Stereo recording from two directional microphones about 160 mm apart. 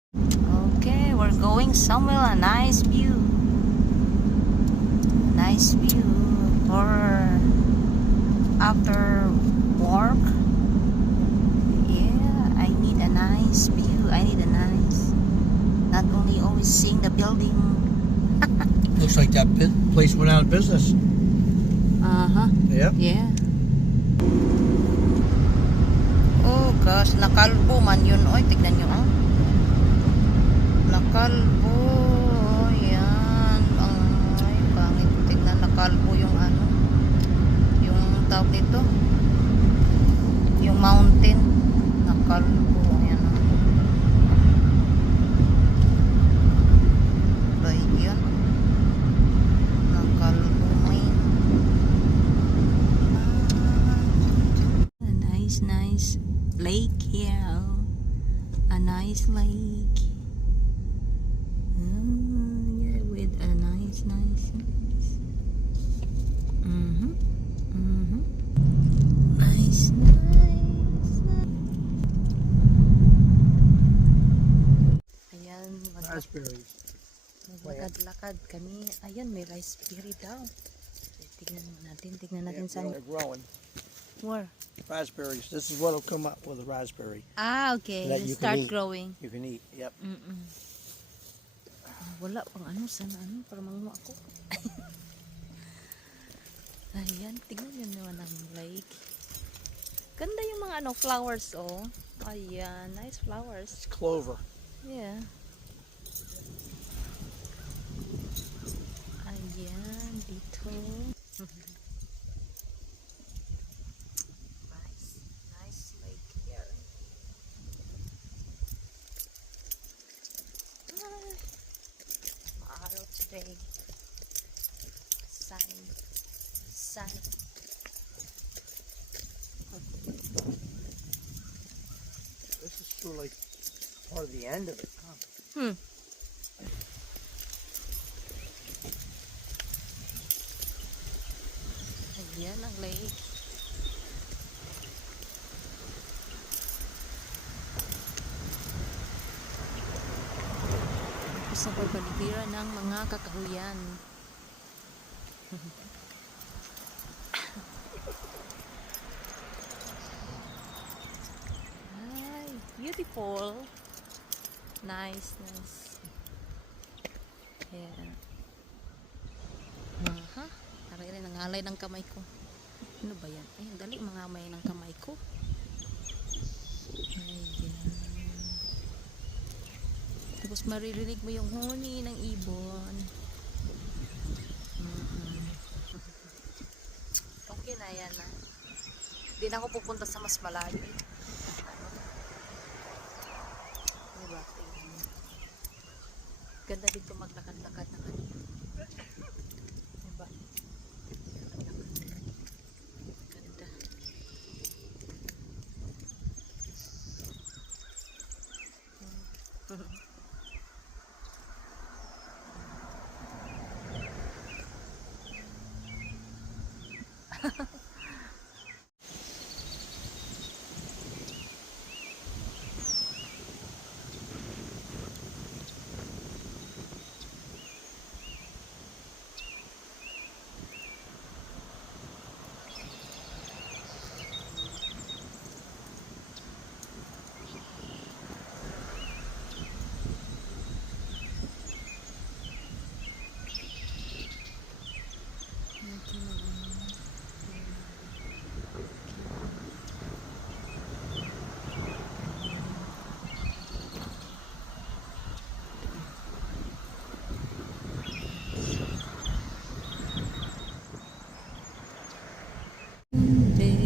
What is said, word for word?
Okay, we're going somewhere. A nice view. Nice view for after work. Yeah, I need a nice view. I need a nice. Not only always seeing the building. Looks like that place went out of business. Uh huh. Yep. Yeah. Oh gosh, nakalbo man yun. Oy, tignan nyo ah. Nakalbo. Yan. Ang ay, pangit. Tignan, nakalbo yung ano. Yung tawag dito. Yung mountain. Nakalbo. Yan. Ba yun? Nakalbo man. Ah, nice, nice lake here. A nice lake. Oh, yeah, with a nice, nice, nice. Mm-hmm. Mm-hmm. Nice, nice. Ayan. Raspberries. Maglakad-lakad kami. Ayan, may raspberry daw. Tignan natin, tignan natin yeah, saan. They're growing. Where? Raspberries. This is what will come up with a raspberry. Ah, okay. That you start growing. You can eat. Yep. Mm-mm. Wala pang ano, sana ano, para manguha ako. Ayan, tignan nyo naman ang lake. Ganda yung mga ano, flowers, oh. Ayan, nice flowers. It's clover. Yeah. Ayan, dito. Nice, nice lake here. Araw today. Sun. Sun. This is sort of like part of the end of it, huh? Hmm. Ayan ang lake. Sa pagbaligira ng mga kakahuyan. Ay, beautiful. Nice, nice. Yeah. Aha. Aray rin, nangalay ng kamay ko. Ano ba yan? Ay, dali mangamay ng kamay ko. Ayan. Tapos maririnig mo yung huni ng ibon. Mm-hmm. Okay na yan na. Hindi na ako pupunta sa mas malayo. Ano? Diba? Ganda dito maglakad-lakad na kanina. Diba? Ganda. Mm-hmm.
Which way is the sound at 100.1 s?
5° right (ahead or behind).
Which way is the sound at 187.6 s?
Centre (ahead or behind).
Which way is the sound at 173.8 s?
Centre (ahead or behind).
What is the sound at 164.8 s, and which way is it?
Speech, centre (ahead or behind).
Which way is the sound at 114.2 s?
5° right (ahead or behind).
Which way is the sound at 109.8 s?
Centre (ahead or behind).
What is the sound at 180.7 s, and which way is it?
Speech, 5° right (ahead or behind).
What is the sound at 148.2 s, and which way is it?
Keys jangling, 75° right (ahead or behind).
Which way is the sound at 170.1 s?
Centre (ahead or behind).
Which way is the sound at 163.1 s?
5° right (ahead or behind).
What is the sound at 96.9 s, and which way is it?
Speech, 5° right (ahead or behind).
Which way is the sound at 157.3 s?
5° right (ahead or behind).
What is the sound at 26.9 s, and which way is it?
Speech, 15° left (ahead or behind).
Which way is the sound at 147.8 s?
55° right (ahead or behind).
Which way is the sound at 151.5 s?
5° right (ahead or behind).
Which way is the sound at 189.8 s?
Centre (ahead or behind).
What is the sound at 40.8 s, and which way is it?
Speech, 15° left (ahead or behind).